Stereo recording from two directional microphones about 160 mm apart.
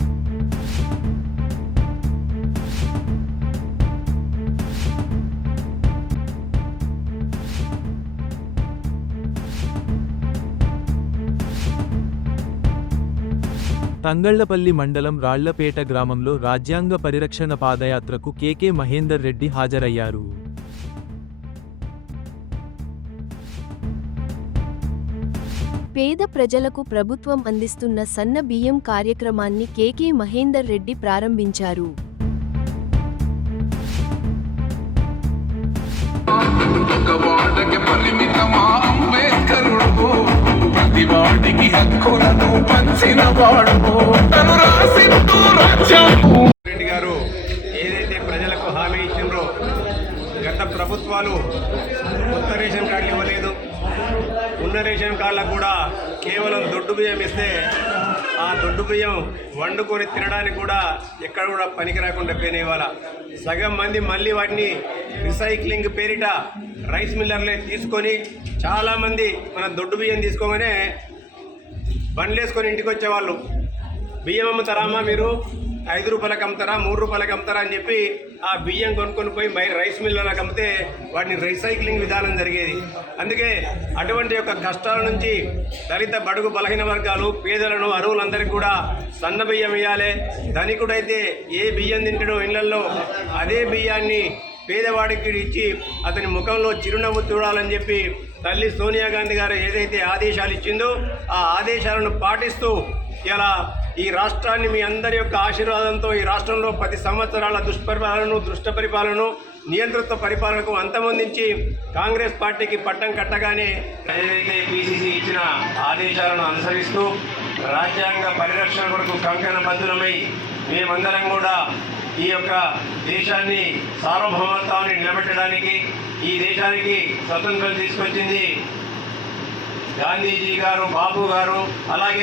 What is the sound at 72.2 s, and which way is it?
A man's voice, 15° right (ahead or behind).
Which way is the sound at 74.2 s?
10° right (ahead or behind).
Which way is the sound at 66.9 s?
10° right (ahead or behind).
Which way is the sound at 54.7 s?
10° right (ahead or behind).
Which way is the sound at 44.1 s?
15° left (ahead or behind).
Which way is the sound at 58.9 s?
15° right (ahead or behind).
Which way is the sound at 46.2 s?
20° left (ahead or behind).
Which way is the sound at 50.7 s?
15° right (ahead or behind).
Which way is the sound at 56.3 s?
10° right (ahead or behind).